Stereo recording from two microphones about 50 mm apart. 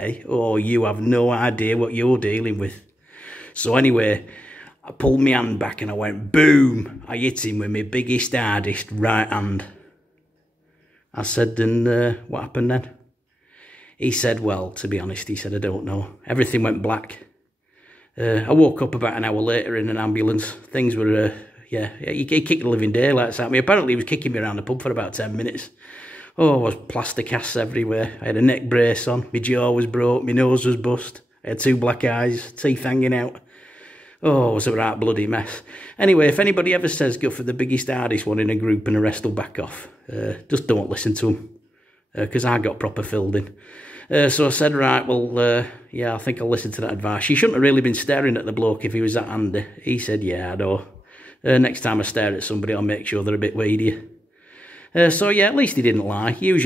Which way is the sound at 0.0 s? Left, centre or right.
Left.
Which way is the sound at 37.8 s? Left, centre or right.
Left.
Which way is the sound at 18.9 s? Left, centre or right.
Left.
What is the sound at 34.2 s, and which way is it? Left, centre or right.
A man's voice, left.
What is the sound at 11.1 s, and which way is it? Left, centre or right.
Speech, left.